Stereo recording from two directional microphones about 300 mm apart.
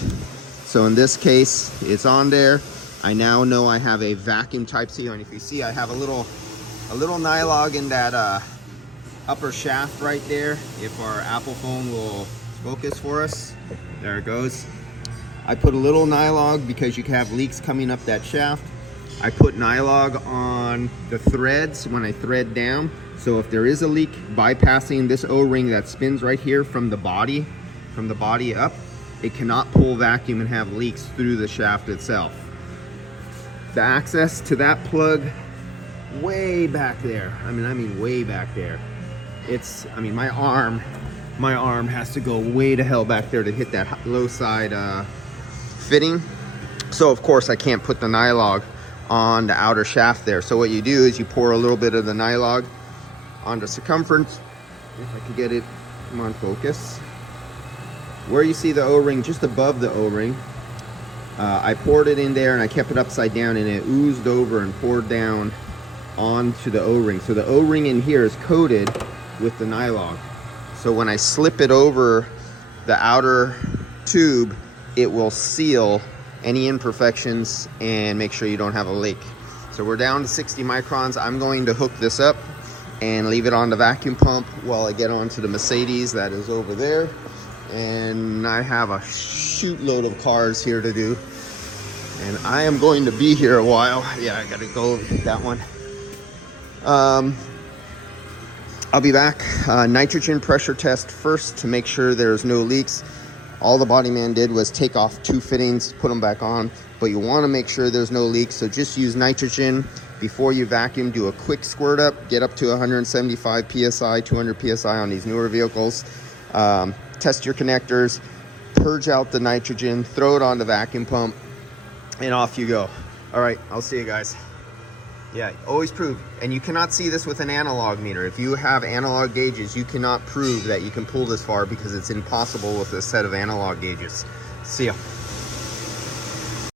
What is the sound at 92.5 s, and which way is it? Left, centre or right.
Speech, centre.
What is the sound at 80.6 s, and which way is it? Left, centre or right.
Speech, centre.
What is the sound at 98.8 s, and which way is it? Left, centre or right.
Speech, centre.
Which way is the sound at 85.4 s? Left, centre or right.
Centre.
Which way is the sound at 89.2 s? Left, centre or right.
Left.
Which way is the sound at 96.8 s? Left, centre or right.
Centre.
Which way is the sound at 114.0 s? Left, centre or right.
Centre.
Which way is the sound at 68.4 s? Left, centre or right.
Centre.